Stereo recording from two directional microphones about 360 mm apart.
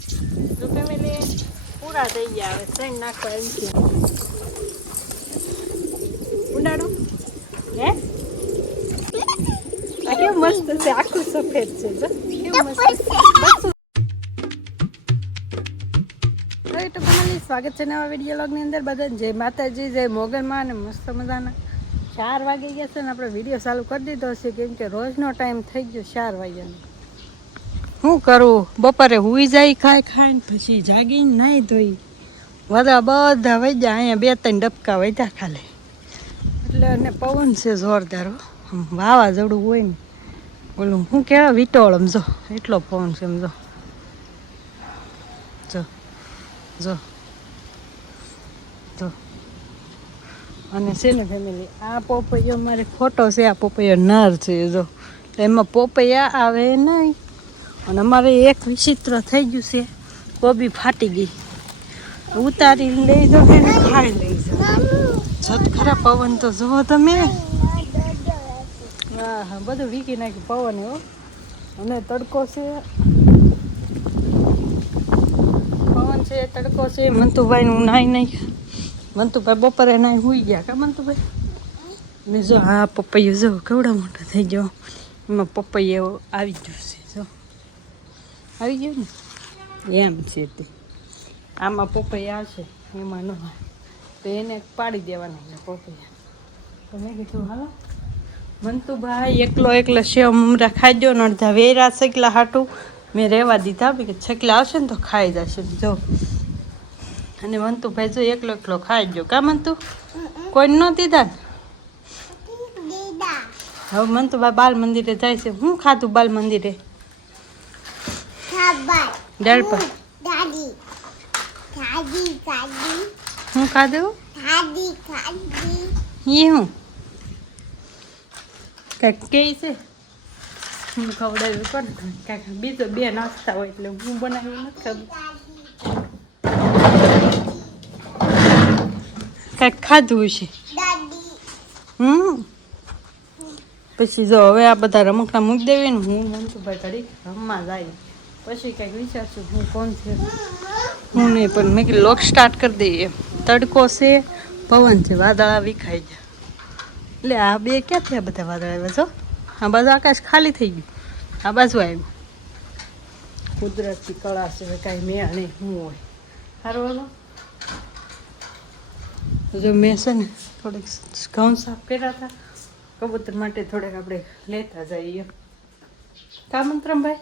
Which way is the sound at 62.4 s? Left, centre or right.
Centre.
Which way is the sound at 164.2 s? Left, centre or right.
Centre.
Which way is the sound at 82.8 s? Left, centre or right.
Centre.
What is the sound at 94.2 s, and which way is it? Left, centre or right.
Speech, centre.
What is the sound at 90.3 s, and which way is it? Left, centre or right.
Speech, right.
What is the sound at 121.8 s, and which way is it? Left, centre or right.
Babbling, centre.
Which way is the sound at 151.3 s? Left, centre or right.
Centre.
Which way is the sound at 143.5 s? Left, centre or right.
Centre.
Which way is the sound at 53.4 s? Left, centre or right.
Centre.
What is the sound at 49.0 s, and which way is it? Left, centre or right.
Speech, centre.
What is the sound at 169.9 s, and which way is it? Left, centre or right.
A woman's voice, centre.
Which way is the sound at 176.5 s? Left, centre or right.
Centre.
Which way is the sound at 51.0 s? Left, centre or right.
Centre.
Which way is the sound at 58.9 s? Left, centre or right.
Centre.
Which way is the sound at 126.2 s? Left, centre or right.
Centre.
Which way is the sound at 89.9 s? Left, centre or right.
Centre.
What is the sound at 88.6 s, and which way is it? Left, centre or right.
Speech, centre.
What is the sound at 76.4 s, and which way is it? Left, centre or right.
Speech, centre.